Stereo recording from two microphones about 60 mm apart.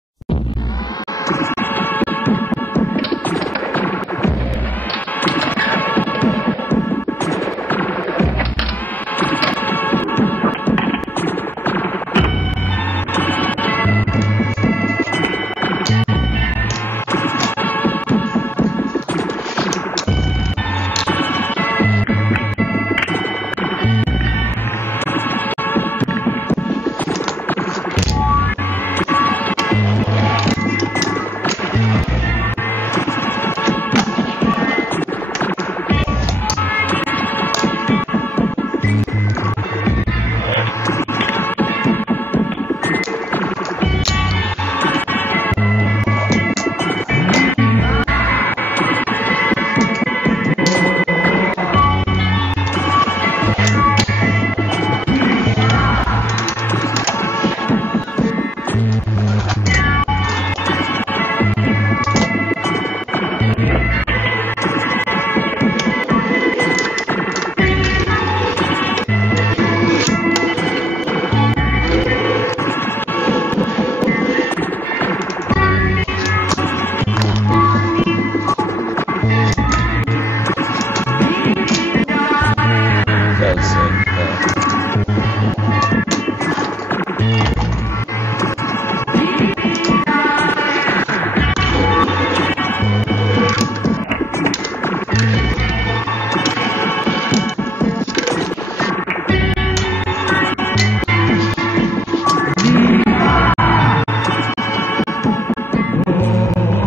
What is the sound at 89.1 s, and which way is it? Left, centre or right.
Music, left.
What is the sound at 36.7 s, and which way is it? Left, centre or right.
Music, left.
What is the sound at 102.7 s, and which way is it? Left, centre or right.
Music, left.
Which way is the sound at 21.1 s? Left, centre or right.
Left.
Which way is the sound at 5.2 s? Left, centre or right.
Left.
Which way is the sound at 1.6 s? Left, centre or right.
Left.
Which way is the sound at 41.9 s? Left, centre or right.
Left.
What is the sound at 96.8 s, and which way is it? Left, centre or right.
Music, left.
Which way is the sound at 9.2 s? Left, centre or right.
Left.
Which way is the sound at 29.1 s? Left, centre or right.
Left.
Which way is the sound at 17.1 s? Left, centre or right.
Left.